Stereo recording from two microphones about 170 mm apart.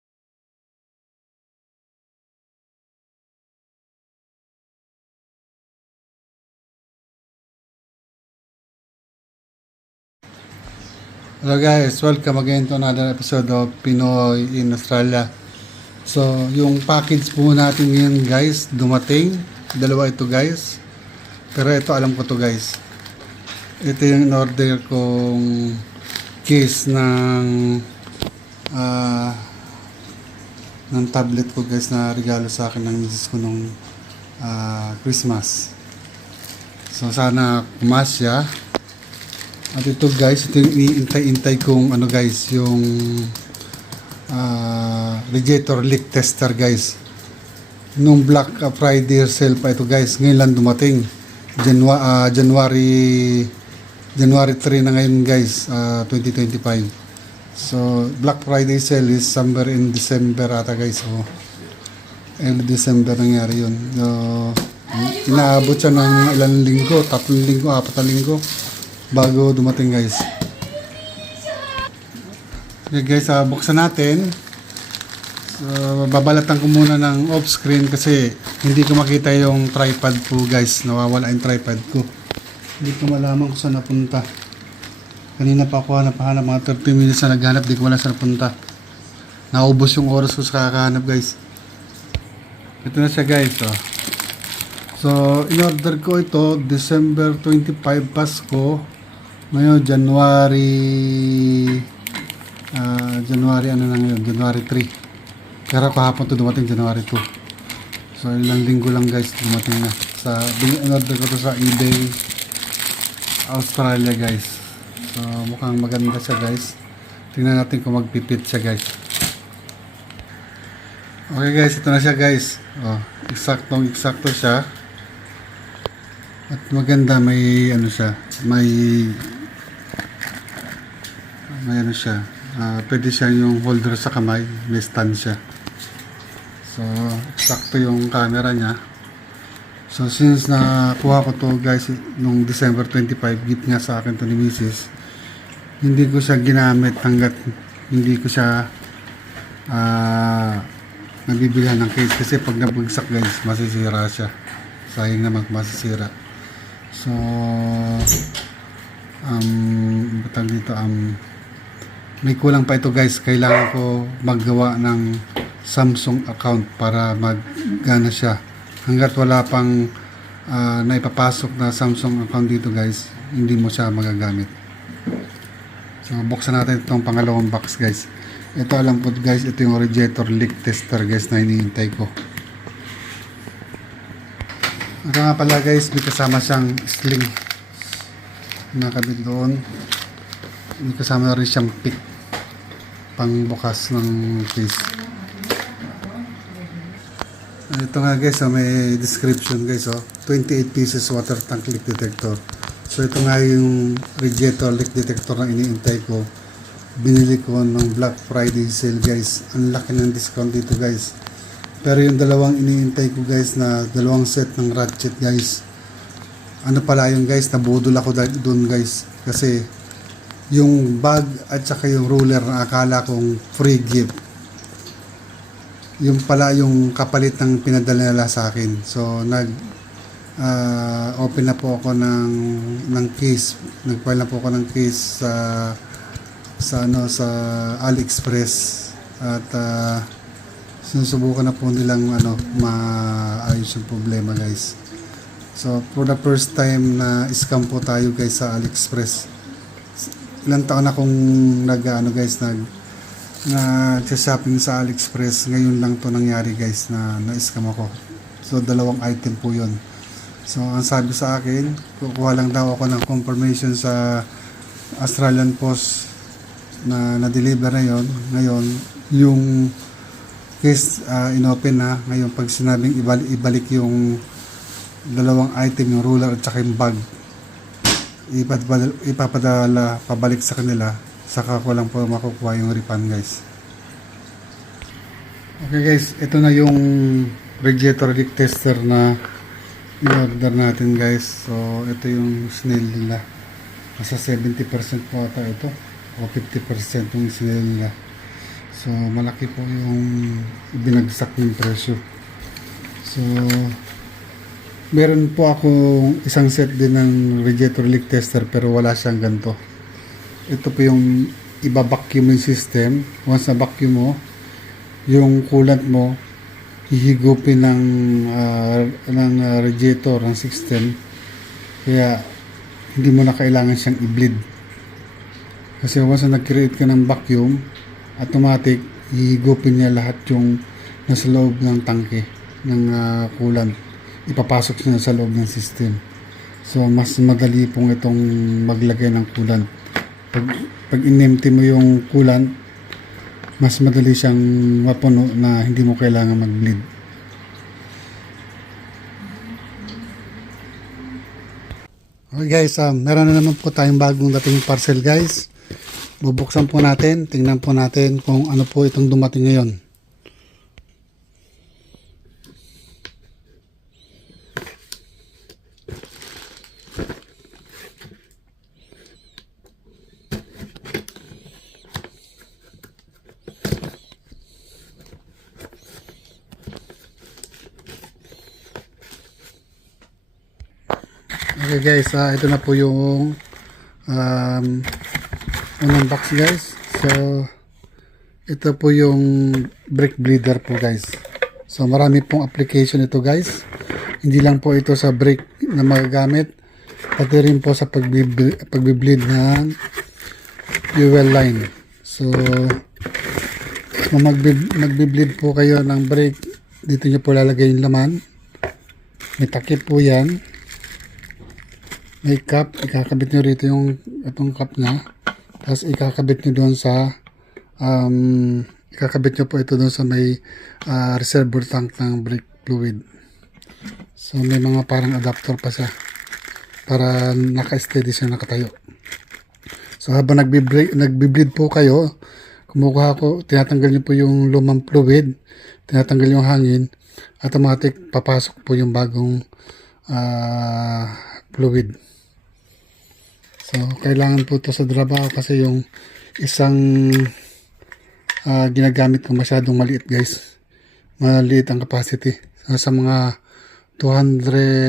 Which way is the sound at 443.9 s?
55° left (ahead or behind).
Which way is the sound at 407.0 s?
35° left (ahead or behind).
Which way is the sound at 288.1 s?
35° left (ahead or behind).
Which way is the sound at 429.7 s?
35° left (ahead or behind).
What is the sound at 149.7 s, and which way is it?
Speech, 10° left (ahead or behind).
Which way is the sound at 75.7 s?
10° left (ahead or behind).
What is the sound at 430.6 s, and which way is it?
Speech, 15° left (ahead or behind).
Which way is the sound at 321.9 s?
30° left (ahead or behind).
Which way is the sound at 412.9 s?
45° left (ahead or behind).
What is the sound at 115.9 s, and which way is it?
Speech, 25° left (ahead or behind).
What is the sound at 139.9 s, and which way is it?
Speech, 25° left (ahead or behind).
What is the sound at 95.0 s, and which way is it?
Speech, 15° left (ahead or behind).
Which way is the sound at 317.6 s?
35° left (ahead or behind).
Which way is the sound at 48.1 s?
25° left (ahead or behind).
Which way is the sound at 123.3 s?
15° left (ahead or behind).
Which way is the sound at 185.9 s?
5° right (ahead or behind).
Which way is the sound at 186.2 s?
10° left (ahead or behind).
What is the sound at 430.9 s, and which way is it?
Speech, 25° left (ahead or behind).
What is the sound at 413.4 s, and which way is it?
Speech, 25° left (ahead or behind).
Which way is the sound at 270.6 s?
20° left (ahead or behind).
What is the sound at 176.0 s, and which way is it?
Speech, 20° left (ahead or behind).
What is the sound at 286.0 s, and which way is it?
Speech, 10° left (ahead or behind).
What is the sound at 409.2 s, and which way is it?
Speech, 40° left (ahead or behind).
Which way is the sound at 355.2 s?
45° left (ahead or behind).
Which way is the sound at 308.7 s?
20° left (ahead or behind).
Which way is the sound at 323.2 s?
35° left (ahead or behind).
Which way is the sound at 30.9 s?
15° right (ahead or behind).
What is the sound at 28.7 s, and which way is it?
A man's voice, 15° right (ahead or behind).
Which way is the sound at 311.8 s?
30° left (ahead or behind).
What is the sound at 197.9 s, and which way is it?
Speech, 15° left (ahead or behind).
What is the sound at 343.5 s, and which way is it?
Speech, 50° left (ahead or behind).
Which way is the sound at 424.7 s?
30° left (ahead or behind).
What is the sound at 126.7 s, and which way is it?
Speech, 30° left (ahead or behind).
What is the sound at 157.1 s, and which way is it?
Mantra, 30° left (ahead or behind).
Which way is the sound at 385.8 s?
35° left (ahead or behind).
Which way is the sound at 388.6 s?
25° left (ahead or behind).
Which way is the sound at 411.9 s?
55° left (ahead or behind).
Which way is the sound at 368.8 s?
30° left (ahead or behind).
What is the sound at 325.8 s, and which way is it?
Speech, 30° left (ahead or behind).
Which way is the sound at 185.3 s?
5° left (ahead or behind).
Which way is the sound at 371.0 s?
30° left (ahead or behind).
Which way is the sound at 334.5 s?
35° left (ahead or behind).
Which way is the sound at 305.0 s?
50° left (ahead or behind).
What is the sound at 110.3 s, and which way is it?
Speech, 25° left (ahead or behind).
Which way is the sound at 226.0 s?
20° left (ahead or behind).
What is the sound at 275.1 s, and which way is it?
Speech, 15° left (ahead or behind).